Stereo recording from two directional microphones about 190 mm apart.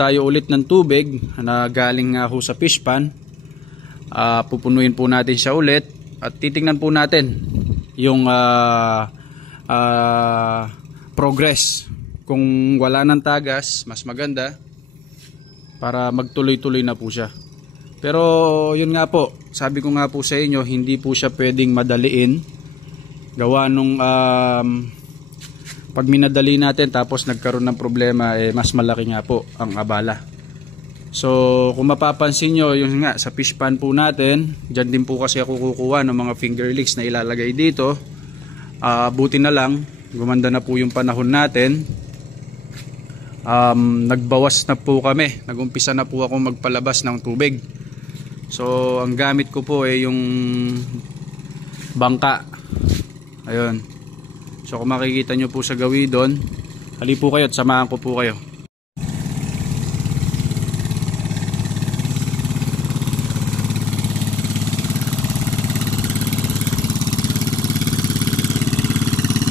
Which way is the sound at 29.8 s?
20° left (ahead or behind).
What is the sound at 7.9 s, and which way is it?
A man's voice, 35° left (ahead or behind).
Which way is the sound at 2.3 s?
45° left (ahead or behind).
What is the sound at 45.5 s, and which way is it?
Speech, 20° right (ahead or behind).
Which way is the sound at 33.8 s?
35° left (ahead or behind).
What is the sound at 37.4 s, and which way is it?
A man's voice, 5° left (ahead or behind).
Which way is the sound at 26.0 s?
40° left (ahead or behind).